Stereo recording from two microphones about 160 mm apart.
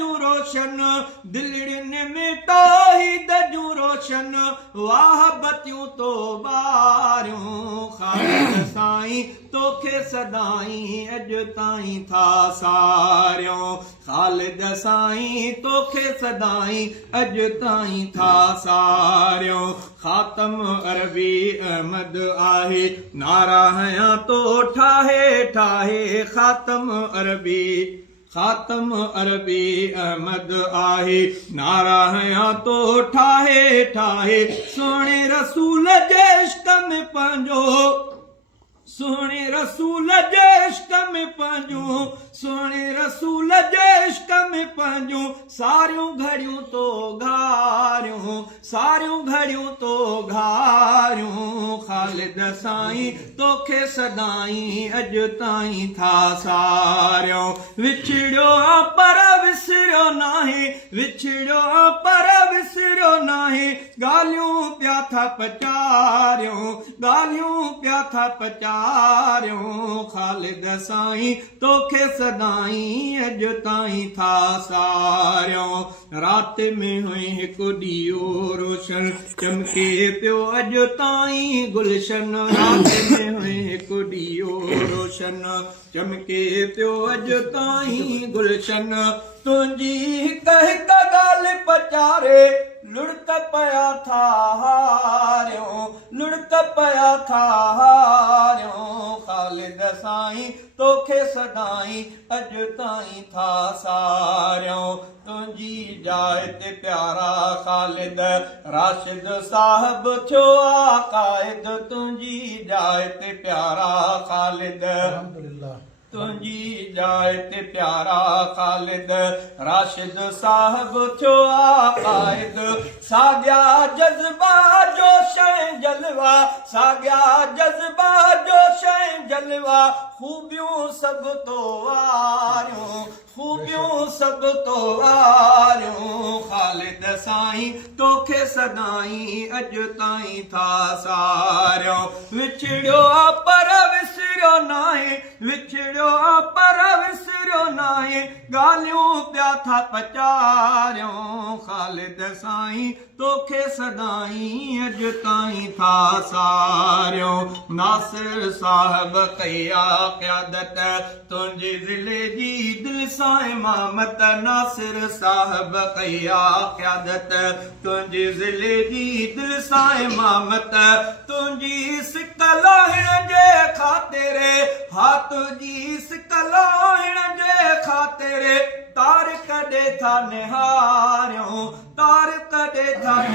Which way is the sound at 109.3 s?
30° left (ahead or behind).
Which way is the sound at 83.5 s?
20° left (ahead or behind).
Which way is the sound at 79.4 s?
50° left (ahead or behind).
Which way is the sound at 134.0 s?
40° left (ahead or behind).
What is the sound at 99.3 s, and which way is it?
Mantra, 30° left (ahead or behind).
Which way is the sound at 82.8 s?
60° left (ahead or behind).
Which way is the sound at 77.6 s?
35° left (ahead or behind).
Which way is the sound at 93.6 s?
30° left (ahead or behind).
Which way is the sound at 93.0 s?
30° left (ahead or behind).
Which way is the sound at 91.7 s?
25° left (ahead or behind).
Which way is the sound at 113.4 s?
30° left (ahead or behind).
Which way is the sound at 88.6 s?
40° left (ahead or behind).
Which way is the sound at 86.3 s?
70° left (ahead or behind).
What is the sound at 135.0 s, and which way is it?
Music, 75° left (ahead or behind).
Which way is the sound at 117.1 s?
30° left (ahead or behind).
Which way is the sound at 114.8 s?
30° left (ahead or behind).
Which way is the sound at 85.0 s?
50° left (ahead or behind).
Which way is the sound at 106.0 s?
25° left (ahead or behind).